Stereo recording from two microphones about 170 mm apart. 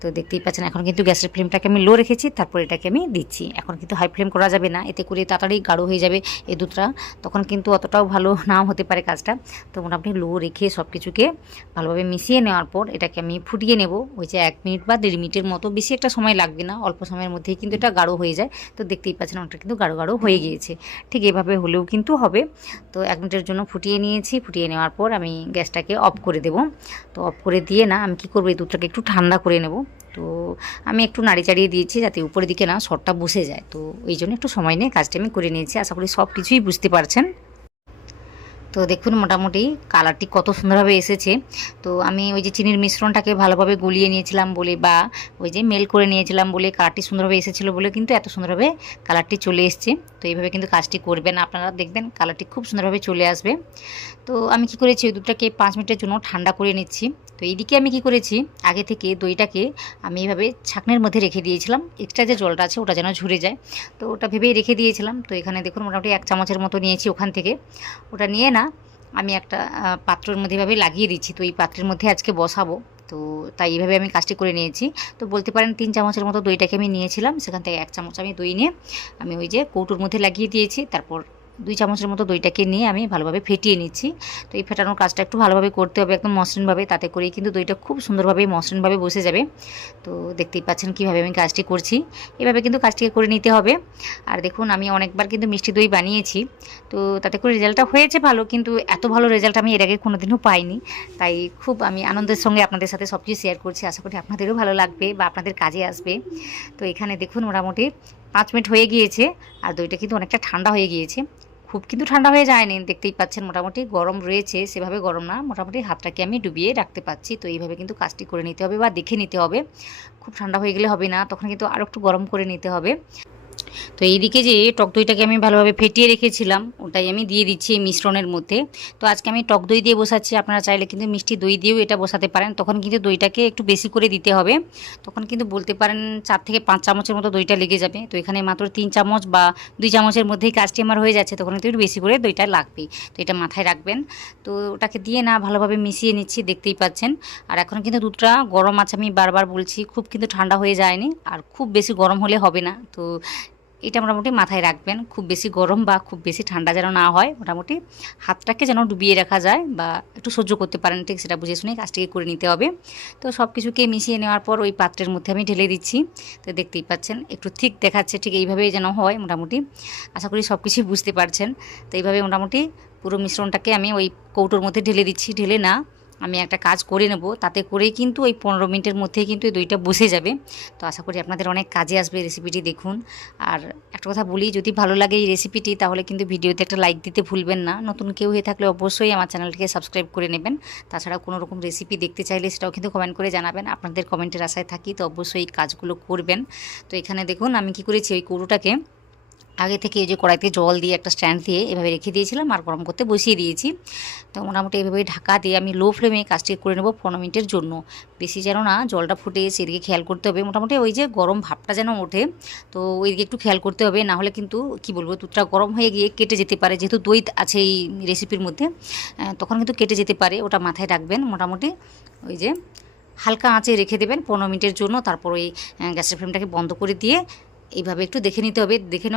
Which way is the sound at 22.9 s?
15° left (ahead or behind).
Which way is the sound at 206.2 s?
25° left (ahead or behind).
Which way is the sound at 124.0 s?
25° left (ahead or behind).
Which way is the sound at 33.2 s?
15° left (ahead or behind).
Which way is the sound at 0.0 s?
15° left (ahead or behind).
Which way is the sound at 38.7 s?
25° left (ahead or behind).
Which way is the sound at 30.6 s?
15° left (ahead or behind).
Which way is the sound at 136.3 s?
25° left (ahead or behind).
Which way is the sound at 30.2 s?
25° left (ahead or behind).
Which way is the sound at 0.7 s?
30° left (ahead or behind).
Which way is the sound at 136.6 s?
35° left (ahead or behind).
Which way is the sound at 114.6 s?
25° left (ahead or behind).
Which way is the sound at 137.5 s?
30° left (ahead or behind).